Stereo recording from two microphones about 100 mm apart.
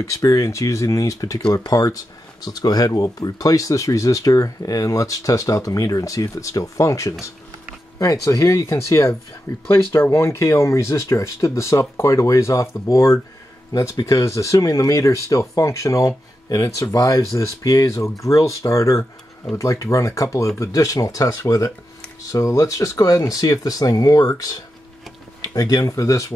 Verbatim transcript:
experience using these particular parts. So let's go ahead, we'll replace this resistor and let's test out the meter and see if it still functions. Alright, so here you can see I've replaced our one K ohm resistor. I've stood this up quite a ways off the board, and that's because assuming the meter is still functional and it survives this piezo grill starter, I would like to run a couple of additional tests with it. So let's just go ahead and see if this thing works. Again, for this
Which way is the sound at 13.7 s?
30° left (ahead or behind).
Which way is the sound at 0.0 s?
35° left (ahead or behind).